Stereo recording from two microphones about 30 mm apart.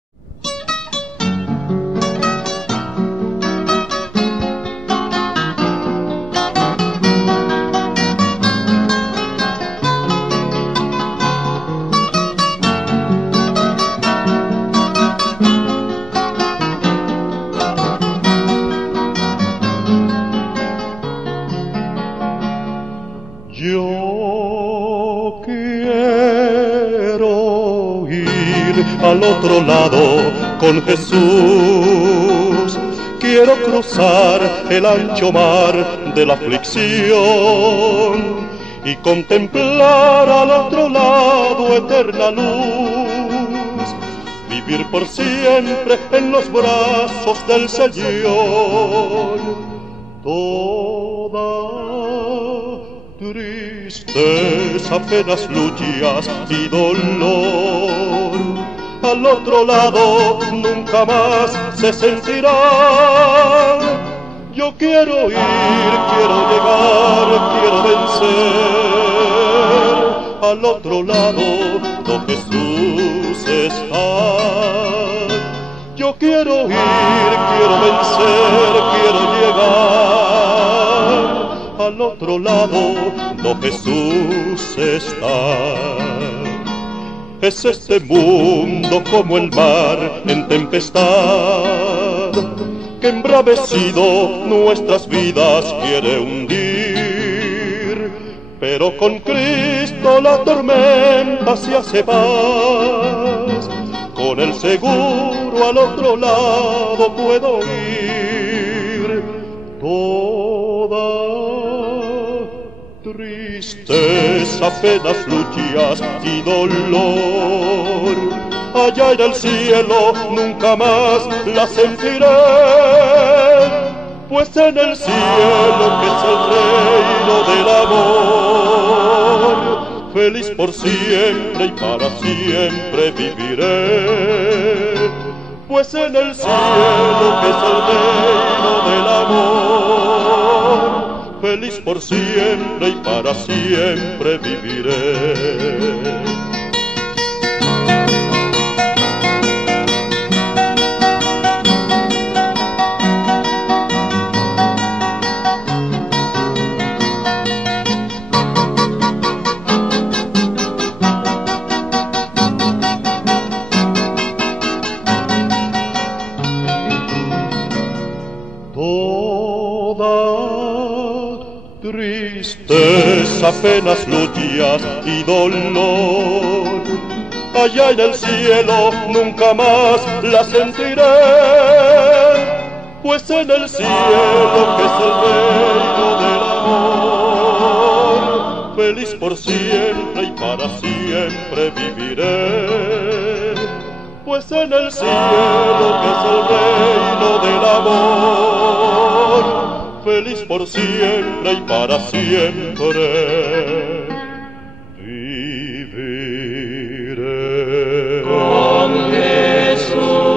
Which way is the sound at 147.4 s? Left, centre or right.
Left.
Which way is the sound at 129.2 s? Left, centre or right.
Left.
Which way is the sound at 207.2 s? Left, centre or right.
Left.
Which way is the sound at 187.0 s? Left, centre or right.
Left.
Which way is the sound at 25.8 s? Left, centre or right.
Centre.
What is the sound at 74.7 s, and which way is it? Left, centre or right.
Music, left.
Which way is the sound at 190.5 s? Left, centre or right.
Left.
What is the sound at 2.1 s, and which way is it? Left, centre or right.
Music, left.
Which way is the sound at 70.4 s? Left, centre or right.
Left.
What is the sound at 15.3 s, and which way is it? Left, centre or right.
Guitar, left.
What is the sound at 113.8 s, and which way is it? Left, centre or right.
Music, left.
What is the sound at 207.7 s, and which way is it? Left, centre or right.
Music, left.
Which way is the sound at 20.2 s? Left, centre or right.
Left.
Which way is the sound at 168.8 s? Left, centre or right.
Left.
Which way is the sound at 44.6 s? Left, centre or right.
Left.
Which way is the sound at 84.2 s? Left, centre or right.
Left.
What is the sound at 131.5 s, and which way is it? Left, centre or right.
Music, left.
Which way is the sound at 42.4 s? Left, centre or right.
Left.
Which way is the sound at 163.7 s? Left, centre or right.
Left.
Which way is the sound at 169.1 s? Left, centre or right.
Left.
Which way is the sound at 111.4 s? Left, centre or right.
Left.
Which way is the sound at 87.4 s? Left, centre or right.
Centre.